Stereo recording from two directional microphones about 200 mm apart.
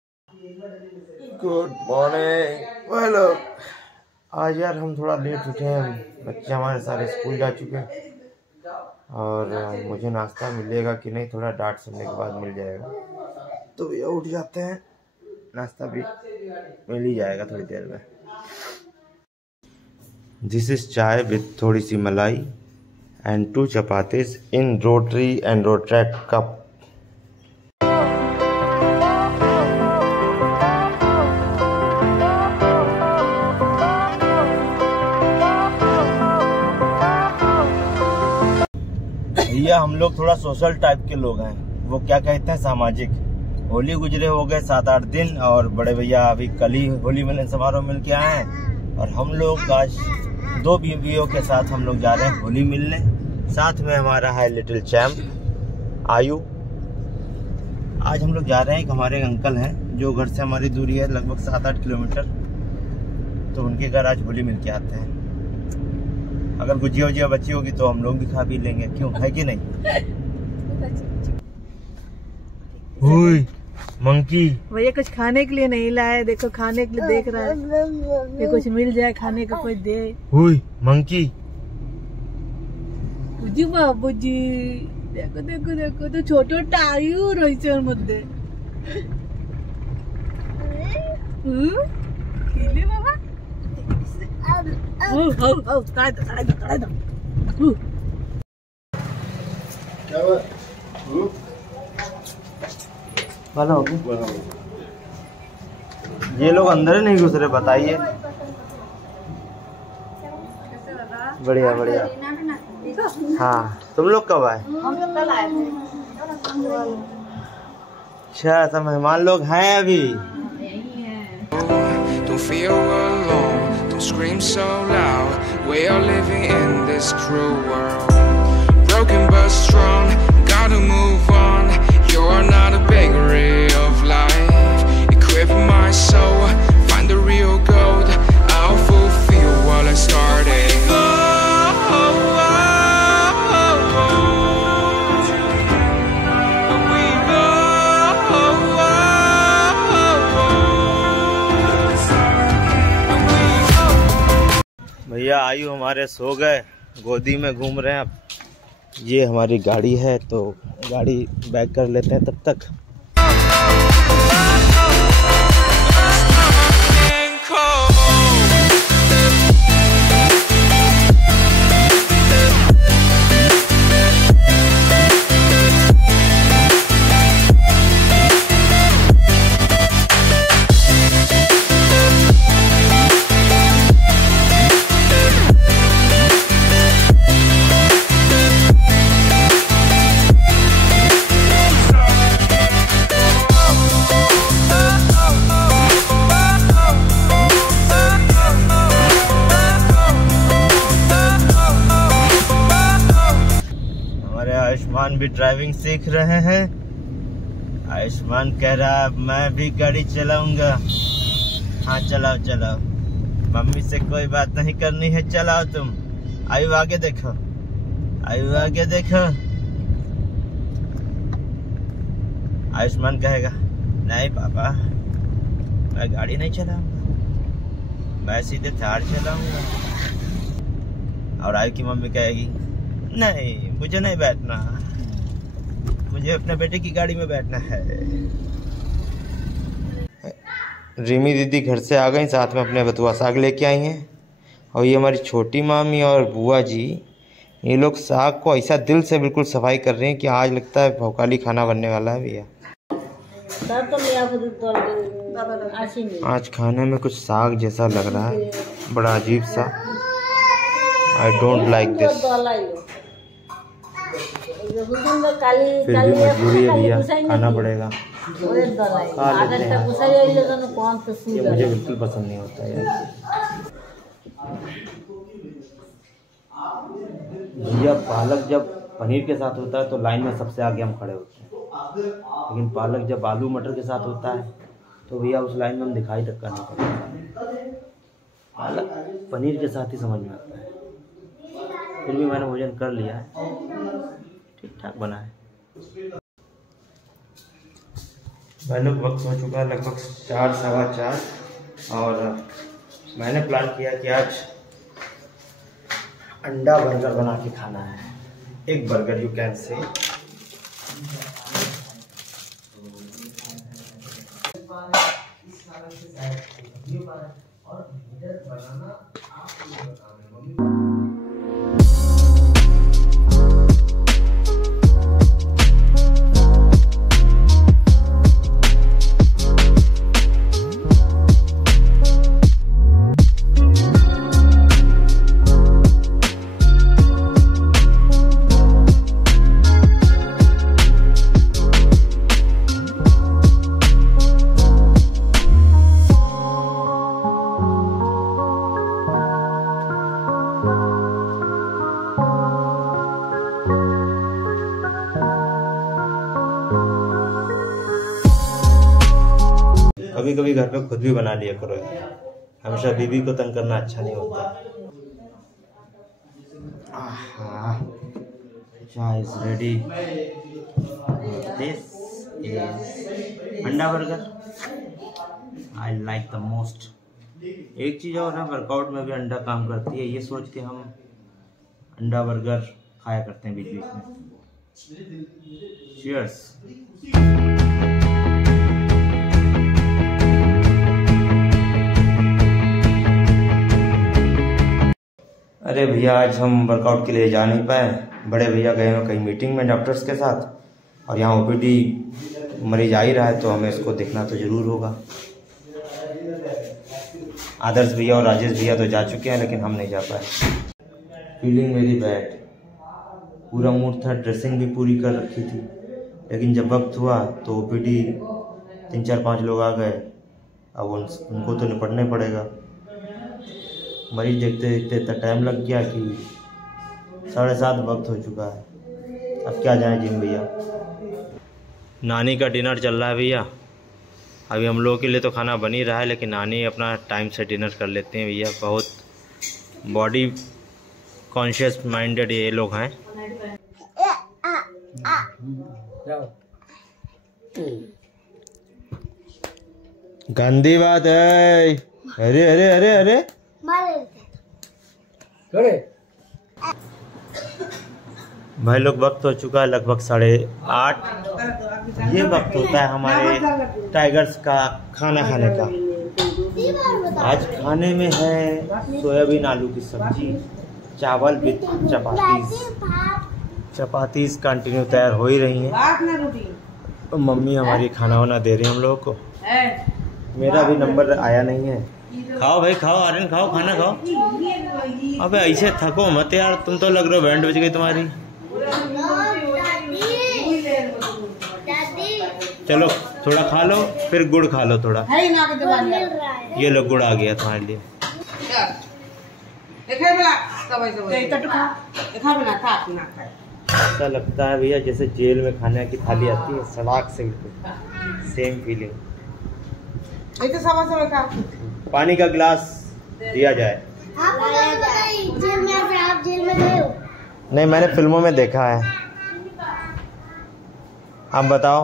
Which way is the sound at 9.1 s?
20° right (ahead or behind).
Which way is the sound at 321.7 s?
Centre (ahead or behind).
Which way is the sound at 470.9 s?
5° right (ahead or behind).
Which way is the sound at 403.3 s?
5° right (ahead or behind).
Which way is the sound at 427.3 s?
Centre (ahead or behind).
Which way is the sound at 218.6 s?
15° left (ahead or behind).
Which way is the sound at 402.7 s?
10° right (ahead or behind).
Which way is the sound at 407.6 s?
10° right (ahead or behind).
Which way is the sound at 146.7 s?
Centre (ahead or behind).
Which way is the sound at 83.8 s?
25° right (ahead or behind).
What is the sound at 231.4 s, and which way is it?
Speech, 15° left (ahead or behind).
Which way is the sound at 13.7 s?
20° right (ahead or behind).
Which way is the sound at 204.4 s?
15° left (ahead or behind).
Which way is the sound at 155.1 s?
10° left (ahead or behind).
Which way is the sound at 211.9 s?
20° left (ahead or behind).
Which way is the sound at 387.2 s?
Centre (ahead or behind).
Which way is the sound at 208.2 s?
15° left (ahead or behind).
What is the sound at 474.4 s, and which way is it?
A man's voice, 15° left (ahead or behind).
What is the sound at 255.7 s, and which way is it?
A man's voice, centre (ahead or behind).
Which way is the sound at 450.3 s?
60° left (ahead or behind).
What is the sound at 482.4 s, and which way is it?
A man's voice, 35° left (ahead or behind).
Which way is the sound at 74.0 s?
15° right (ahead or behind).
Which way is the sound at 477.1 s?
15° left (ahead or behind).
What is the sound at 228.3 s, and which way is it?
Speech, 10° left (ahead or behind).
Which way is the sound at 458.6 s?
Centre (ahead or behind).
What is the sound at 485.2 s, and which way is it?
A man's voice, 35° left (ahead or behind).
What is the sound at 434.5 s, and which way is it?
Speech, centre (ahead or behind).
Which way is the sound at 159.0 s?
40° left (ahead or behind).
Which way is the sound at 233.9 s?
15° left (ahead or behind).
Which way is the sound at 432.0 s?
Centre (ahead or behind).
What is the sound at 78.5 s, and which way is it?
Speech, 20° right (ahead or behind).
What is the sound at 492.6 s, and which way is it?
Speech, 45° left (ahead or behind).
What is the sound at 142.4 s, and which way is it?
Music, centre (ahead or behind).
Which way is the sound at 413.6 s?
5° right (ahead or behind).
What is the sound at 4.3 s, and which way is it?
Speech, 15° right (ahead or behind).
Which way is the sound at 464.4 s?
20° left (ahead or behind).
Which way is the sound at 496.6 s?
40° left (ahead or behind).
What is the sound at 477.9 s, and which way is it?
A man's voice, 35° left (ahead or behind).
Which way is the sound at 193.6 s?
Centre (ahead or behind).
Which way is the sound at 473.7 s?
15° left (ahead or behind).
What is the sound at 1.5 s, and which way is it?
Speech, 20° right (ahead or behind).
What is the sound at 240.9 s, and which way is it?
A man's voice, centre (ahead or behind).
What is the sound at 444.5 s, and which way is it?
Babbling, centre (ahead or behind).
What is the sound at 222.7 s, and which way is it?
Speech, 15° left (ahead or behind).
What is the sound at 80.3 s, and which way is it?
Speech, 5° right (ahead or behind).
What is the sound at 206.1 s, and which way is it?
Speech, 20° left (ahead or behind).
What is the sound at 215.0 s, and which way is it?
Speech, 15° left (ahead or behind).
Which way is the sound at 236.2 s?
15° left (ahead or behind).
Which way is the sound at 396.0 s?
15° right (ahead or behind).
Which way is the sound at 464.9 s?
35° left (ahead or behind).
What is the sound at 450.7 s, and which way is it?
Mantra, 55° left (ahead or behind).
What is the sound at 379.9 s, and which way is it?
A man's voice, centre (ahead or behind).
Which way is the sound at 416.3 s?
Centre (ahead or behind).